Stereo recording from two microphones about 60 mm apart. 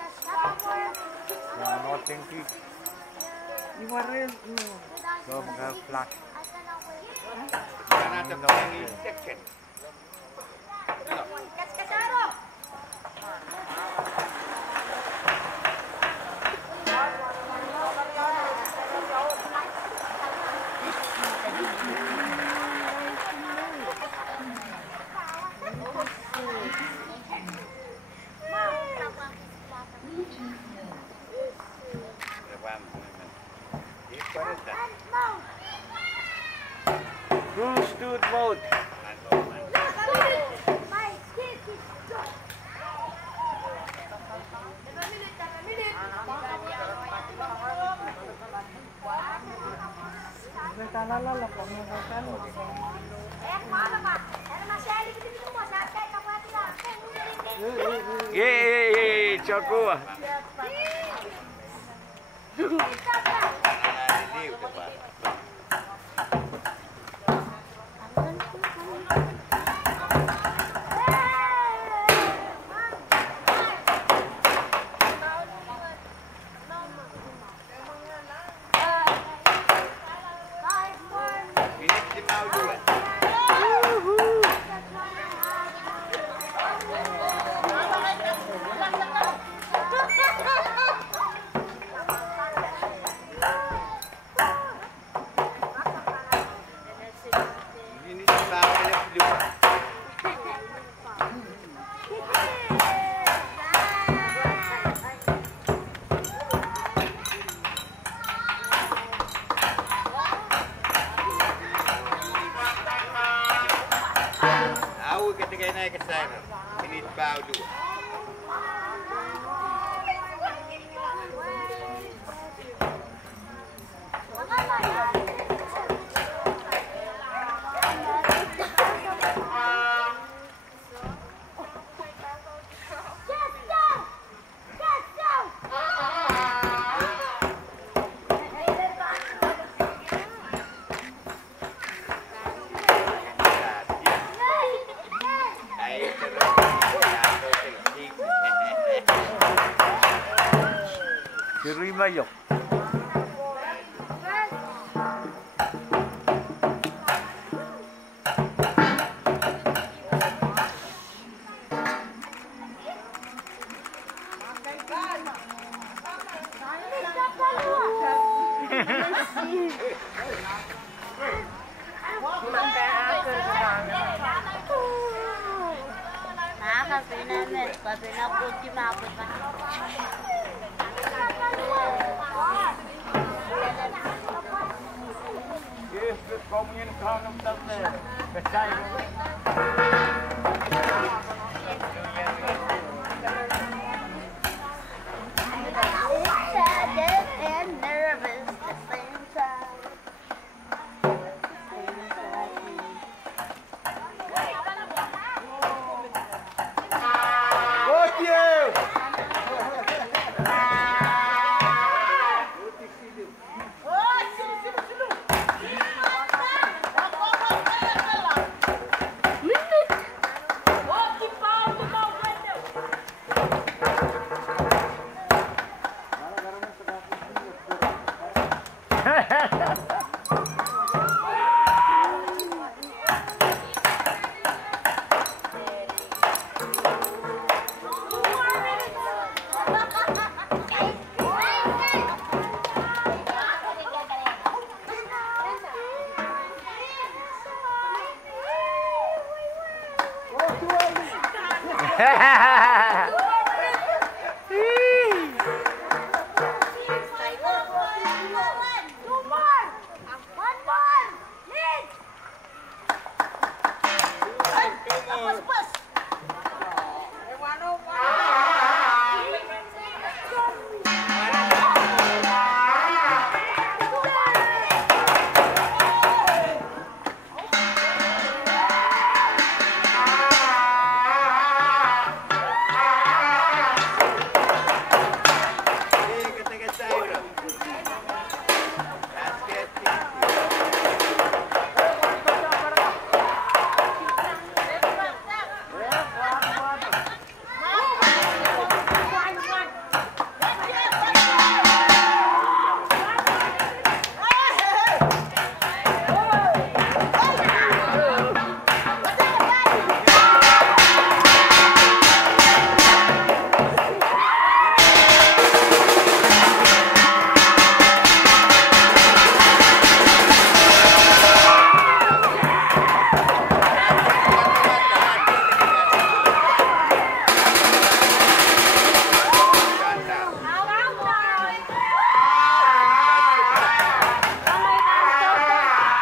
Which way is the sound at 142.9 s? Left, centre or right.
Right.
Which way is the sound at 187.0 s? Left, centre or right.
Left.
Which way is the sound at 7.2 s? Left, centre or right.
Right.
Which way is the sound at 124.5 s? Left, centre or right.
Right.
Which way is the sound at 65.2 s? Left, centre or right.
Right.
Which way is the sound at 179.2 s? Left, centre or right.
Right.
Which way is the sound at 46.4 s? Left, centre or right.
Right.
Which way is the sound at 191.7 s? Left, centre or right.
Right.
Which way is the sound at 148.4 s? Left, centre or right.
Centre.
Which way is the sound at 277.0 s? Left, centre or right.
Right.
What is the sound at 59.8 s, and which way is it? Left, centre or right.
Speech, centre.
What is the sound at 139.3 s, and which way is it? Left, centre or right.
Ping, right.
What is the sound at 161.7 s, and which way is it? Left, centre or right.
Music, centre.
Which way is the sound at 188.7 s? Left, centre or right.
Right.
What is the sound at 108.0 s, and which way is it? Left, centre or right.
Ping, right.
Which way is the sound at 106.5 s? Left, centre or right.
Right.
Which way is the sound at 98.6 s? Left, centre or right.
Right.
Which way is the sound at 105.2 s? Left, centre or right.
Right.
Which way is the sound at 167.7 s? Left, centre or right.
Right.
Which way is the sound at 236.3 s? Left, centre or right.
Right.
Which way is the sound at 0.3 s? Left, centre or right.
Right.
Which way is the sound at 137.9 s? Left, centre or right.
Right.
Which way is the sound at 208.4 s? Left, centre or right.
Left.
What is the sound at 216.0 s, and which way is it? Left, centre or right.
Clapping, right.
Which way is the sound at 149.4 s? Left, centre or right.
Right.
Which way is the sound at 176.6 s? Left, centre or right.
Centre.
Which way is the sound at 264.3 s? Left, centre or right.
Right.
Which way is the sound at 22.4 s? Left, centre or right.
Right.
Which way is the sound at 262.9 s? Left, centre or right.
Right.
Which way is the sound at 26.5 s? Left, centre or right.
Right.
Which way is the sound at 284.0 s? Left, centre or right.
Right.